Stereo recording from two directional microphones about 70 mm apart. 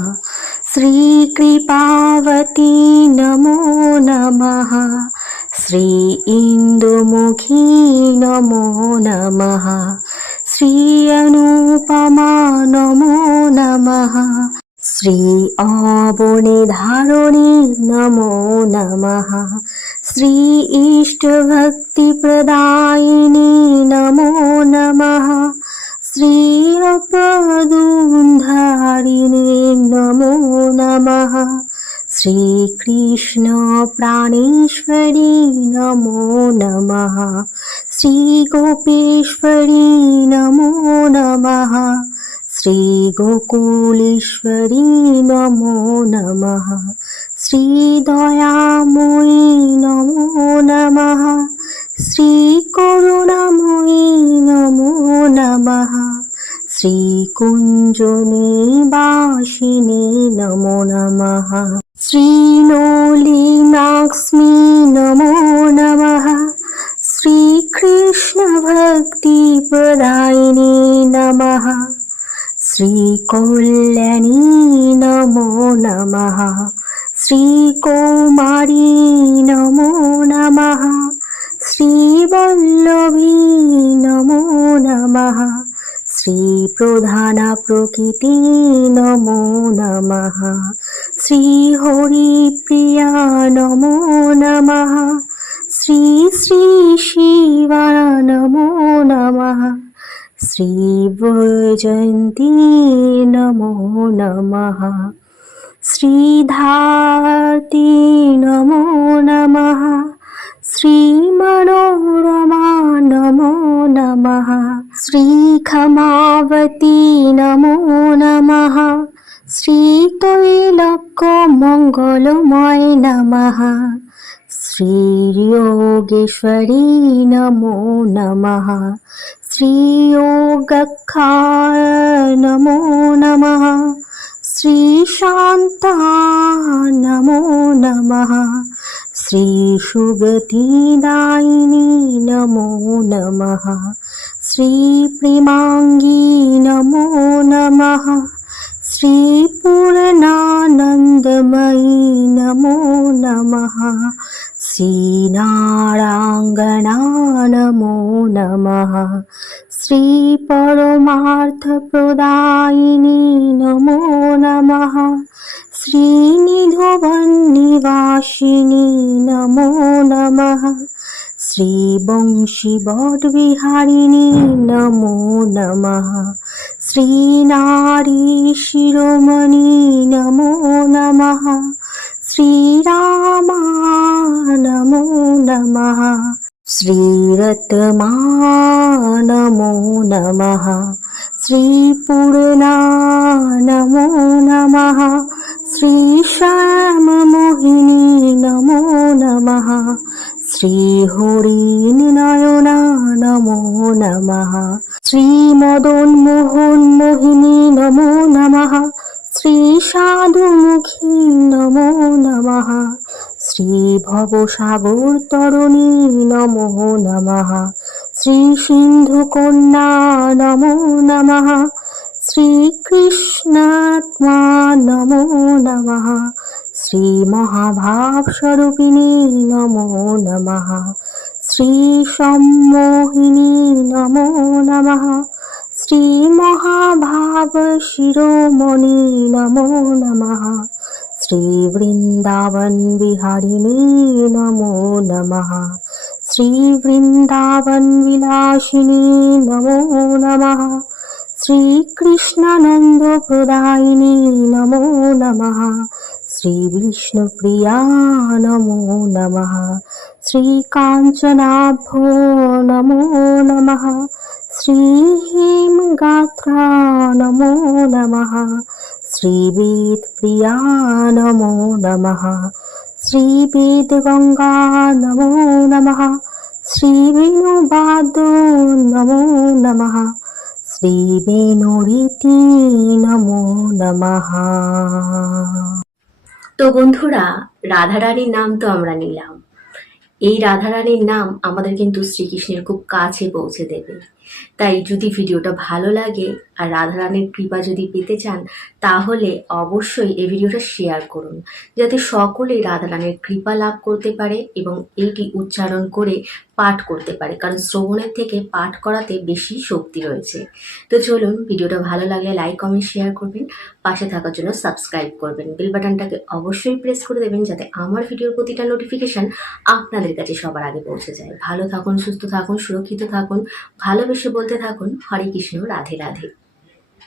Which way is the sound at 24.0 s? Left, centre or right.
Centre.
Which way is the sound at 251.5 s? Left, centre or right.
Left.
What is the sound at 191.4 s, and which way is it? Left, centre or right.
Female singing, left.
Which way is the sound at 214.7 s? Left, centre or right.
Centre.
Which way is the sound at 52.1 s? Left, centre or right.
Left.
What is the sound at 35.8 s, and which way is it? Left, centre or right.
Music, centre.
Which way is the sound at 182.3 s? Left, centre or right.
Left.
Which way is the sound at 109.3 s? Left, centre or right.
Right.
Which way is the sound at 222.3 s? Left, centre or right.
Left.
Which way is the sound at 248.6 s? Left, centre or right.
Left.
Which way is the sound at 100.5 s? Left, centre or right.
Left.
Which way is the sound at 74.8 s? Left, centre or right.
Left.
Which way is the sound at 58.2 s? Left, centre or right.
Left.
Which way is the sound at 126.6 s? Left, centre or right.
Left.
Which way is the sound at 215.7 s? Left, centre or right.
Left.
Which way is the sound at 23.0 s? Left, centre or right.
Left.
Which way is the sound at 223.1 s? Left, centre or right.
Left.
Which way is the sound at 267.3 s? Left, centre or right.
Centre.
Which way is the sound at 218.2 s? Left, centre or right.
Left.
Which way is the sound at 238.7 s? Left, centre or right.
Left.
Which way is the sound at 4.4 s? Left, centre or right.
Right.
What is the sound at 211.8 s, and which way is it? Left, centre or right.
Speech, centre.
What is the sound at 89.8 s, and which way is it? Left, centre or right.
Music, centre.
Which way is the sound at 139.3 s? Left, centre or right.
Left.